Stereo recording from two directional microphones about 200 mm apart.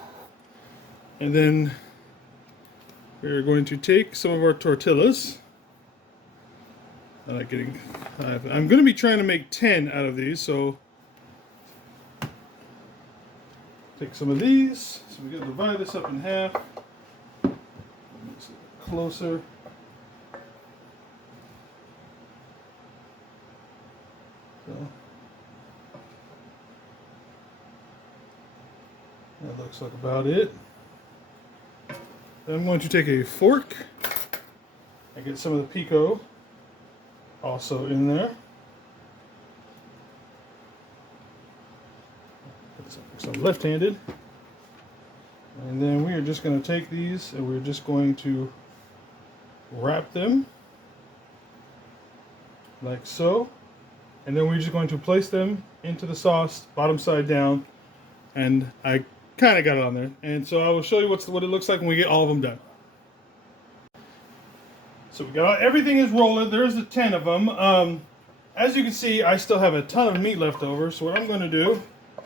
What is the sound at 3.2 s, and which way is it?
Speech, 60° left (ahead or behind).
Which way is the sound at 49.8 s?
25° left (ahead or behind).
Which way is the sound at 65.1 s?
20° left (ahead or behind).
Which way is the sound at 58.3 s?
50° left (ahead or behind).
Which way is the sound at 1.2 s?
45° left (ahead or behind).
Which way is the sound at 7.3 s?
60° left (ahead or behind).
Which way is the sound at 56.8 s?
10° left (ahead or behind).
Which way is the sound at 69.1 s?
20° left (ahead or behind).